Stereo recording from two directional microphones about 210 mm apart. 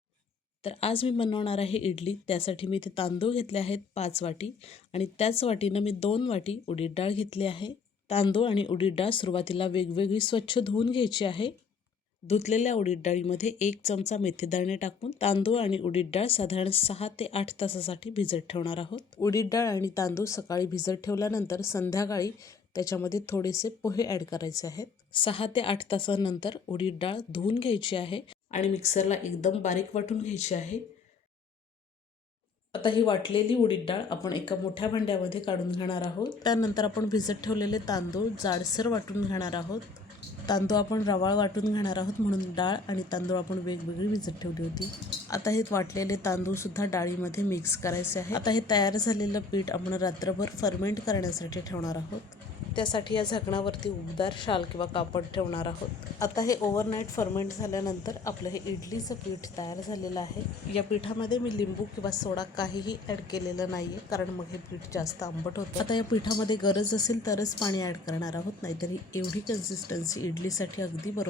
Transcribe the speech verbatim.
तर आज मी बनवणार आहे इडली. त्यासाठी मी इथे तांदूळ घेतले आहेत पाच वाटी आणि त्याच वाटीनं मी दोन वाटी उडीद डाळ घेतली आहे. तांदूळ आणि उडीद डाळ सुरुवातीला वेगवेगळी स्वच्छ धुवून घ्यायची आहे. धुतलेल्या उडीद डाळीमध्ये एक चमचा मेथीदाणे टाकून तांदूळ आणि उडीद डाळ साधारण सहा ते आठ तासासाठी भिजत ठेवणार आहोत. उडीद डाळ आणि तांदूळ सकाळी भिजत ठेवल्यानंतर संध्याकाळी त्याच्यामध्ये थोडेसे पोहे ॲड करायचे आहेत. सहा ते आठ तासानंतर उडीद डाळ धुवून घ्यायची आहे आणि मिक्सरला एकदम बारीक वाटून घ्यायची आहे. आता ही वाटलेली उडीद डाळ आपण एका मोठ्या भांड्यामध्ये काढून घेणार आहोत. त्यानंतर आपण भिजत ठेवलेले तांदूळ जाडसर वाटून घेणार आहोत. तांदूळ आपण रवाळ वाटून घेणार आहोत म्हणून डाळ आणि तांदूळ आपण वेगवेगळी भिजत ठेवली होती. आता हे वाटलेले तांदूळ सुद्धा डाळीमध्ये मिक्स करायचे आहे. आता हे तयार झालेलं पीठ आपण रात्रभर फर्मेंट करण्यासाठी ठेवणार आहोत. त्यासाठी या झाकणावरती उबदार शाल किंवा कापड ठेवणार आहोत. आता हे ओव्हरनाईट फर्मेंट झाल्यानंतर आपलं हे इडलीचं पीठ तयार झालेलं आहे. या पिठामध्ये मी लिंबू किंवा सोडा काहीही ॲड केलेलं नाही आहे, कारण मग हे पीठ जास्त आंबट होतं. आता या पिठामध्ये गरज असेल तरच पाणी ॲड करणार आहोत, नाहीतरी एवढी कन्सिस्टन्सी इडलीसाठी अगदी बरोबर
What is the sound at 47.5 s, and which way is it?
A woman's voice, 15° left (ahead or behind).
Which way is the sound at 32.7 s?
20° left (ahead or behind).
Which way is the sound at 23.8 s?
15° left (ahead or behind).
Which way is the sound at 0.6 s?
30° left (ahead or behind).